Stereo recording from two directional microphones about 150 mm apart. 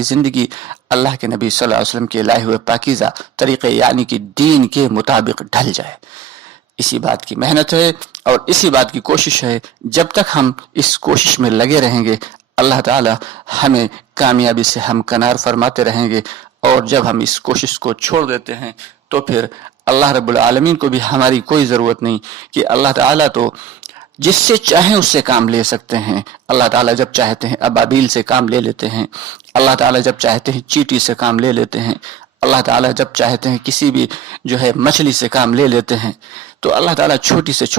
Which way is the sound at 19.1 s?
15° right (ahead or behind).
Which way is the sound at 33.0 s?
25° right (ahead or behind).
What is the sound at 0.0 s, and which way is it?
Speech, 30° right (ahead or behind).